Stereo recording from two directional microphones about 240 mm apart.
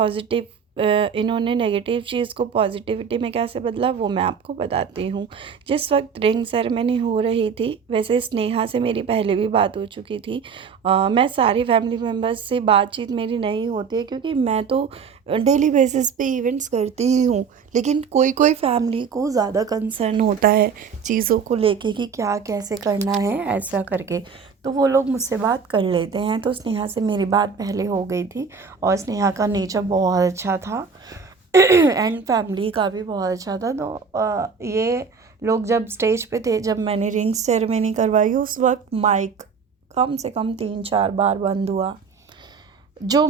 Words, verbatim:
Positive इन्होंने negative चीज़ को positivity में कैसे बदला वो मैं आपको बताती हूँ। जिस वक्त रिंग सेरेमनी हो रही थी, वैसे स्नेहा से मेरी पहले भी बात हो चुकी थी। आ, मैं सारी फैमिली मेम्बर्स से बातचीत मेरी नहीं होती है क्योंकि मैं तो डेली बेसिस पे इवेंट्स करती ही हूँ, लेकिन कोई कोई फैमिली को ज़्यादा कंसर्न होता है चीज़ों को लेके कि क्या कैसे करना है ऐसा करके, तो वो लोग मुझसे बात कर लेते हैं। तो स्नेहा से मेरी बात पहले हो गई थी और स्नेहा का नेचर बहुत अच्छा था एंड फैमिली का भी बहुत अच्छा था। तो आ, ये लोग जब स्टेज पे थे, जब मैंने रिंग सेरेमनी करवाई, उस वक्त माइक कम से कम तीन चार बार बंद हुआ। जो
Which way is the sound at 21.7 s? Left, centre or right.
Centre.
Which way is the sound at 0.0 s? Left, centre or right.
Right.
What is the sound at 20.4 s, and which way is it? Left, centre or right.
Speech, right.